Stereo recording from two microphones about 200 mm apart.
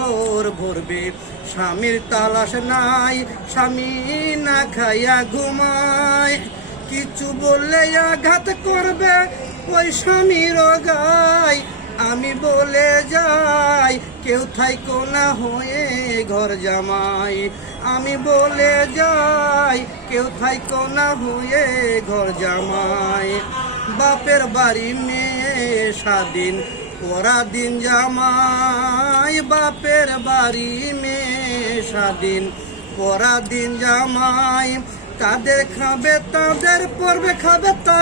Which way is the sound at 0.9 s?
65° left (ahead or behind).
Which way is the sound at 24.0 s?
60° left (ahead or behind).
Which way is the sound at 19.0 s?
60° left (ahead or behind).